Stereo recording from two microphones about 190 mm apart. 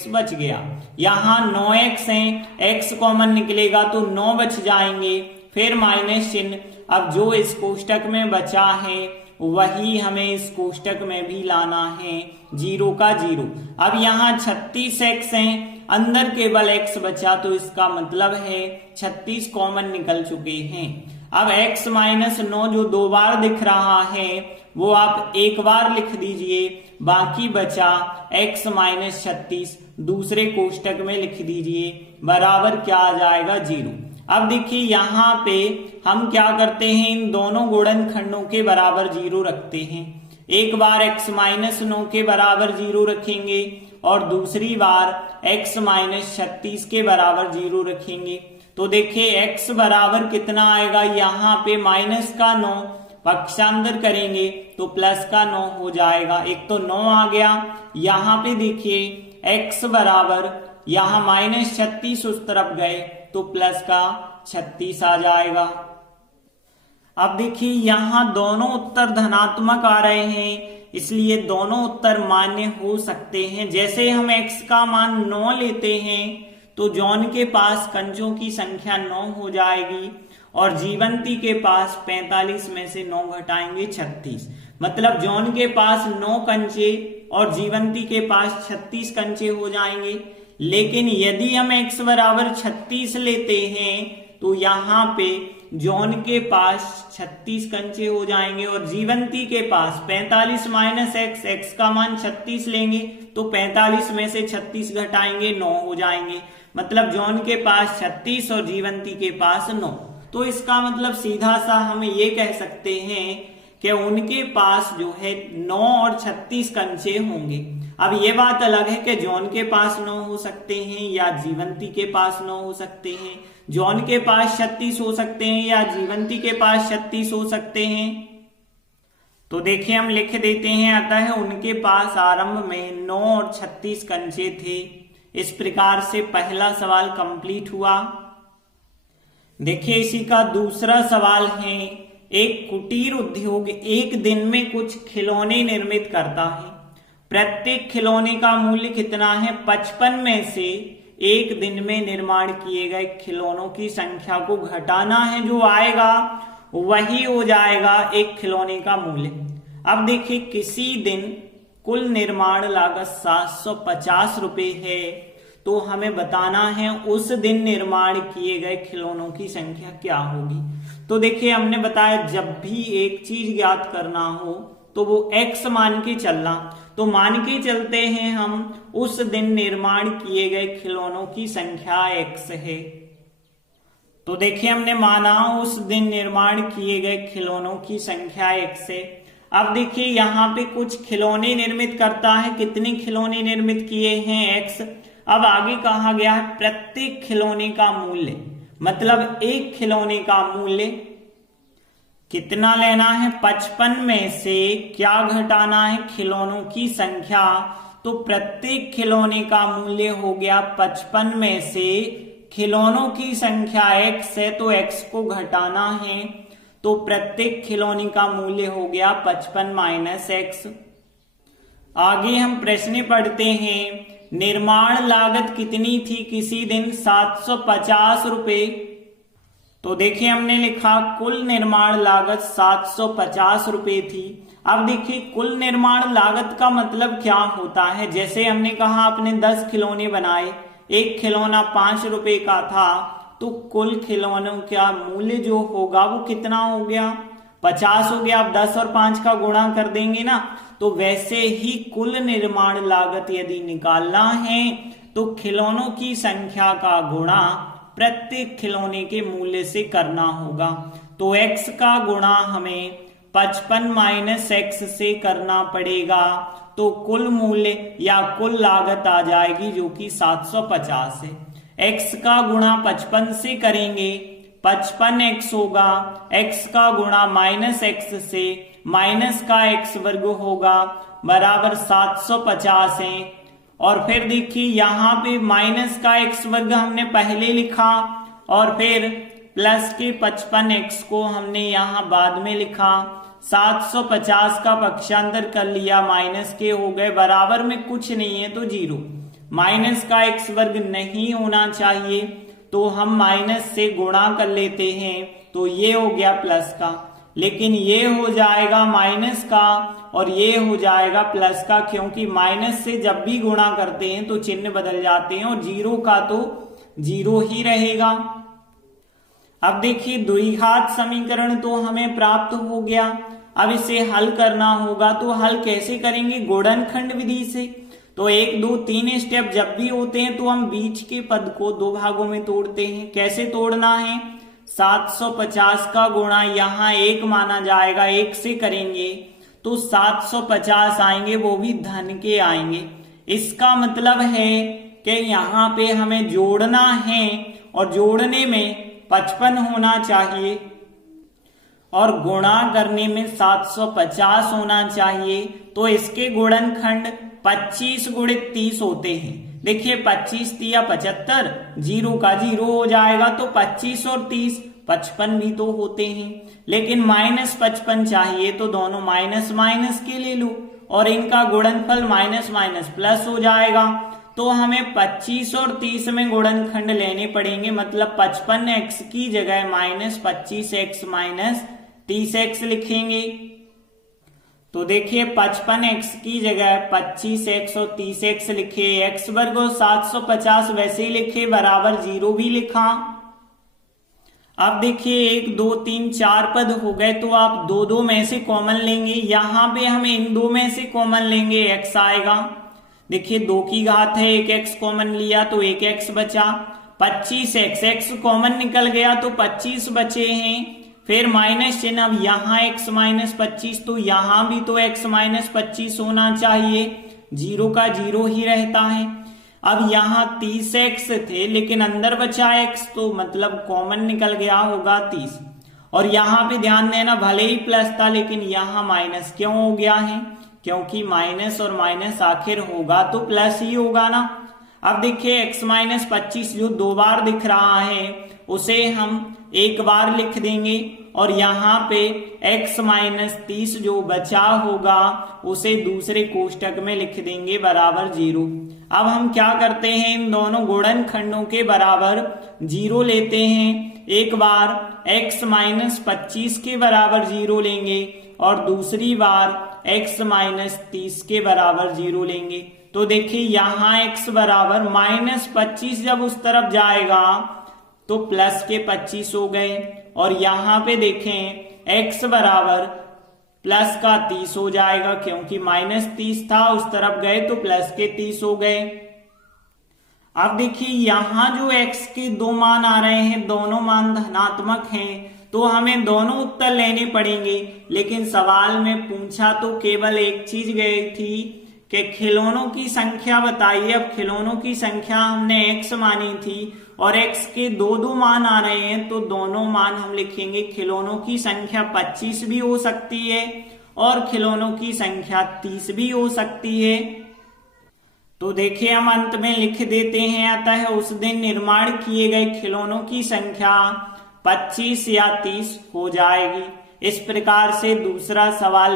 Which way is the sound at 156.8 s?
35° left (ahead or behind).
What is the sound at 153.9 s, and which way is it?
A man's voice, 25° left (ahead or behind).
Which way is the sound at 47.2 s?
25° left (ahead or behind).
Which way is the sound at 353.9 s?
30° left (ahead or behind).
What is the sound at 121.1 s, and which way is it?
Speech, 25° left (ahead or behind).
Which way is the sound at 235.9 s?
25° left (ahead or behind).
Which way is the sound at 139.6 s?
25° left (ahead or behind).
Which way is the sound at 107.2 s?
35° left (ahead or behind).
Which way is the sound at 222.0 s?
25° left (ahead or behind).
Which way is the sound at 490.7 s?
35° left (ahead or behind).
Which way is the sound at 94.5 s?
25° left (ahead or behind).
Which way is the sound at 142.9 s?
30° left (ahead or behind).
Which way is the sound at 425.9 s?
30° left (ahead or behind).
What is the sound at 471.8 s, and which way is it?
A man's voice, 25° left (ahead or behind).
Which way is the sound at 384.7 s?
25° left (ahead or behind).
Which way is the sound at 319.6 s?
25° left (ahead or behind).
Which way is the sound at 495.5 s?
25° left (ahead or behind).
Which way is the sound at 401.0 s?
30° left (ahead or behind).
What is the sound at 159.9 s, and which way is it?
A man's voice, 30° left (ahead or behind).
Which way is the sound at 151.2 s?
30° left (ahead or behind).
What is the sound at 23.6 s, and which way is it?
A man's voice, 25° left (ahead or behind).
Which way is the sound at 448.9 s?
30° left (ahead or behind).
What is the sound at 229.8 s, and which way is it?
A man's voice, 25° left (ahead or behind).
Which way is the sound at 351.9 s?
30° left (ahead or behind).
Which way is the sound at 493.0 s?
25° left (ahead or behind).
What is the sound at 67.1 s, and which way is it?
Speech, 25° left (ahead or behind).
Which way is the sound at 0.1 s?
25° left (ahead or behind).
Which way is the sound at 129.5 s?
25° left (ahead or behind).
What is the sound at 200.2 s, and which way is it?
Speech, 30° left (ahead or behind).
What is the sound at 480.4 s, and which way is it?
A man's voice, 25° left (ahead or behind).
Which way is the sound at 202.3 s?
25° left (ahead or behind).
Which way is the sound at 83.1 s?
30° left (ahead or behind).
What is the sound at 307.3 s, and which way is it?
Speech, 25° left (ahead or behind).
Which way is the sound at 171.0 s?
25° left (ahead or behind).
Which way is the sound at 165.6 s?
25° left (ahead or behind).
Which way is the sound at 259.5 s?
35° left (ahead or behind).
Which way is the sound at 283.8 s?
30° left (ahead or behind).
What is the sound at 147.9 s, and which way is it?
A man's voice, 25° left (ahead or behind).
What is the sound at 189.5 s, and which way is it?
Speech, 35° left (ahead or behind).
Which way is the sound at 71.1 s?
20° left (ahead or behind).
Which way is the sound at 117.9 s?
30° left (ahead or behind).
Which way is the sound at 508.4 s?
25° left (ahead or behind).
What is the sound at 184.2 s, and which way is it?
Speech, 25° left (ahead or behind).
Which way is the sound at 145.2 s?
35° left (ahead or behind).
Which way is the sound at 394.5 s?
30° left (ahead or behind).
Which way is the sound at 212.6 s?
25° left (ahead or behind).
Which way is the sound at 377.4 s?
30° left (ahead or behind).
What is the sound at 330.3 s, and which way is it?
Speech, 25° left (ahead or behind).